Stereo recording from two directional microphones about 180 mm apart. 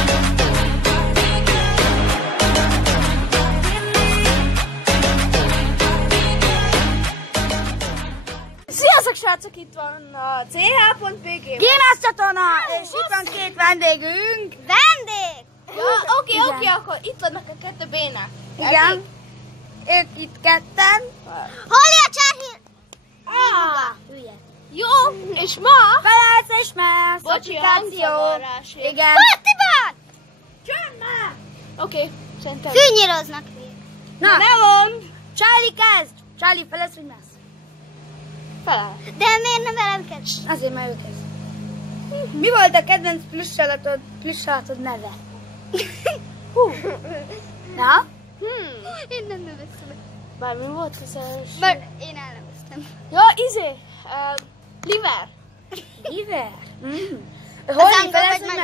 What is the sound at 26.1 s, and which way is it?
Child singing, 20° right (ahead or behind).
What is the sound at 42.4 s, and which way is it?
Speech, 25° right (ahead or behind).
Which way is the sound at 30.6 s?
40° left (ahead or behind).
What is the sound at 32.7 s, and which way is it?
A child's voice, centre (ahead or behind).